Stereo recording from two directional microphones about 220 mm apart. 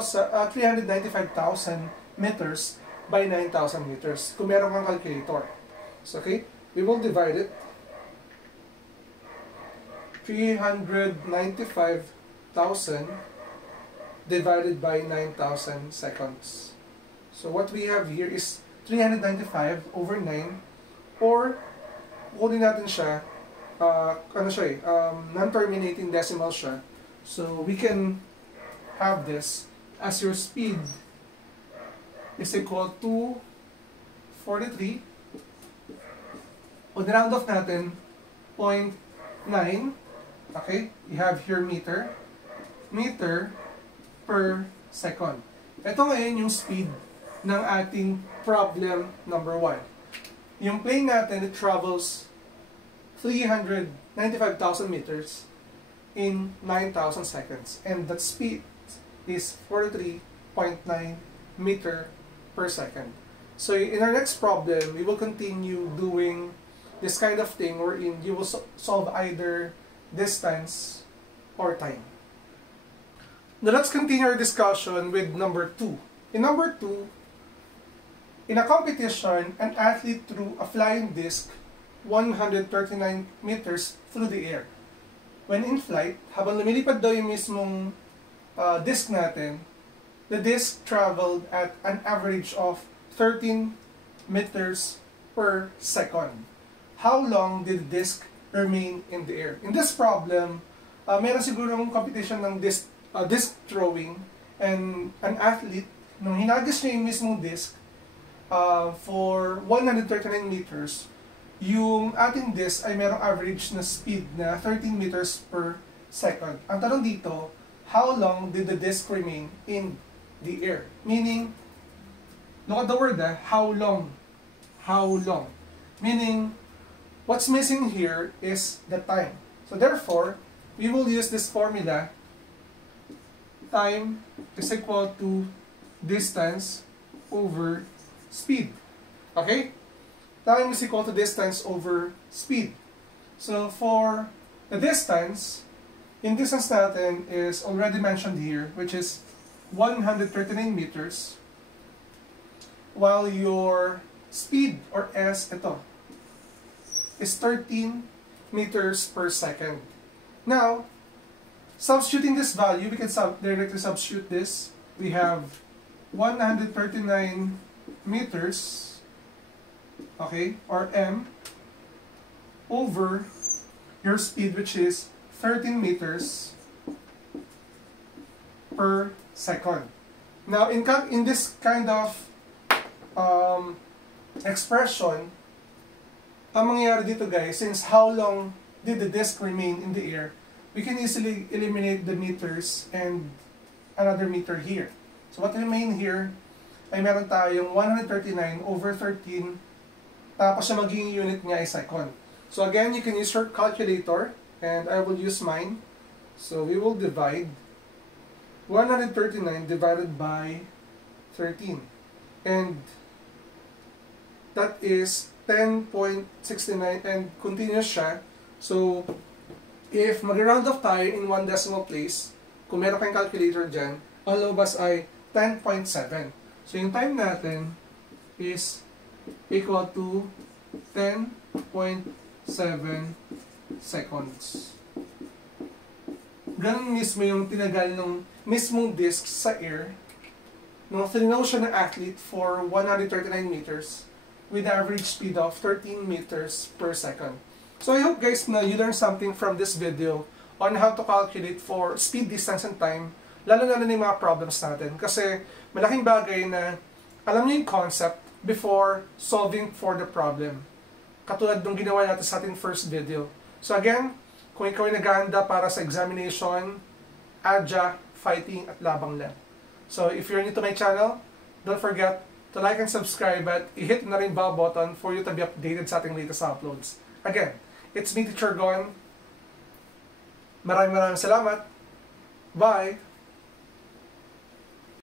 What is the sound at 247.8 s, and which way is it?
Speech, 15° left (ahead or behind).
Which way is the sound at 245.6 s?
20° left (ahead or behind).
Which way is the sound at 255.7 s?
5° left (ahead or behind).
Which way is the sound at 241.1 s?
25° left (ahead or behind).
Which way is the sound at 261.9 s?
5° left (ahead or behind).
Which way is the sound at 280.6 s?
Centre (ahead or behind).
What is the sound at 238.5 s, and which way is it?
Speech, 25° left (ahead or behind).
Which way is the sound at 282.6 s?
5° left (ahead or behind).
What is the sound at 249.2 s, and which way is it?
A man's voice, 5° left (ahead or behind).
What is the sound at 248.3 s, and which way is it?
Speech, 25° left (ahead or behind).